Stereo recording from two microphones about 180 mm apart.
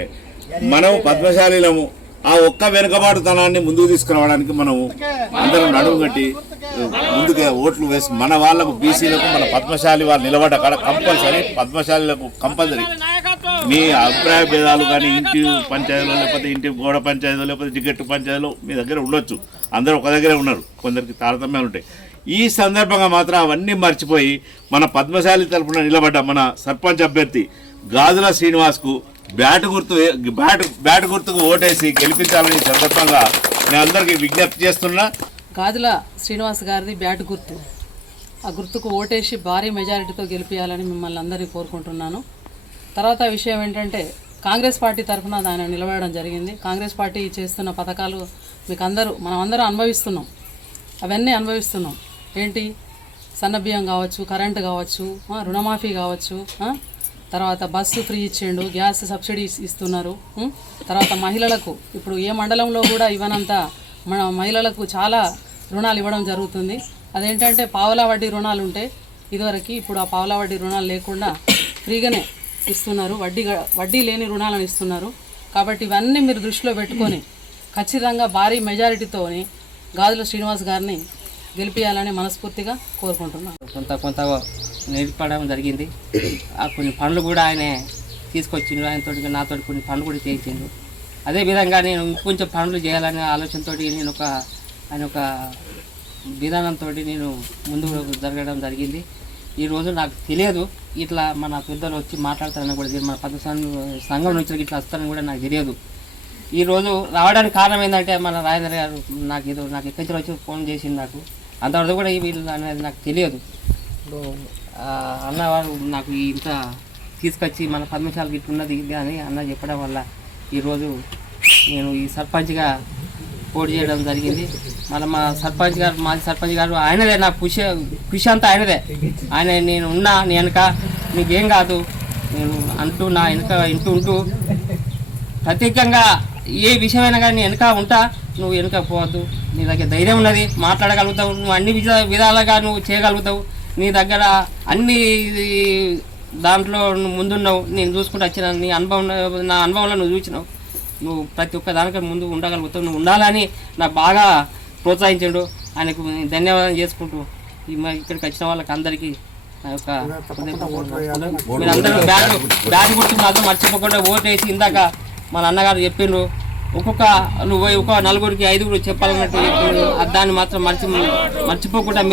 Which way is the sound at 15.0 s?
35° right (ahead or behind).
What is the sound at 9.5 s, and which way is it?
Speech, centre (ahead or behind).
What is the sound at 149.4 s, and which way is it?
Music, centre (ahead or behind).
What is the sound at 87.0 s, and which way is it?
Speech, 30° right (ahead or behind).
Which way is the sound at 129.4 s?
25° right (ahead or behind).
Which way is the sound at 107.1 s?
25° right (ahead or behind).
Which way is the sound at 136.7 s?
Centre (ahead or behind).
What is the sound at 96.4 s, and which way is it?
Speech, 25° right (ahead or behind).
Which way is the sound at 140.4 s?
20° right (ahead or behind).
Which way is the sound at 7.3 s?
20° right (ahead or behind).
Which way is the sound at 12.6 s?
25° right (ahead or behind).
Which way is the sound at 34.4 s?
5° right (ahead or behind).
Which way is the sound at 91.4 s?
25° right (ahead or behind).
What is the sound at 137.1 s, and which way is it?
Speech, 25° right (ahead or behind).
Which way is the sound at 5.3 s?
5° right (ahead or behind).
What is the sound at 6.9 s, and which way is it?
Speech, 35° right (ahead or behind).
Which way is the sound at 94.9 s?
25° right (ahead or behind).